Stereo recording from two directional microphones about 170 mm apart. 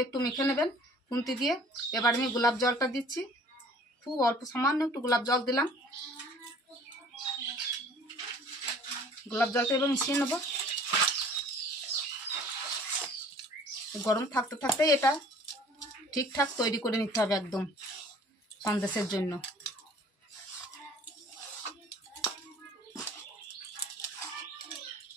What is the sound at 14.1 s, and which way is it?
Speech, 20° left (ahead or behind).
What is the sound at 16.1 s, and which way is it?
Speech, 20° left (ahead or behind).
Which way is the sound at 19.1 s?
20° left (ahead or behind).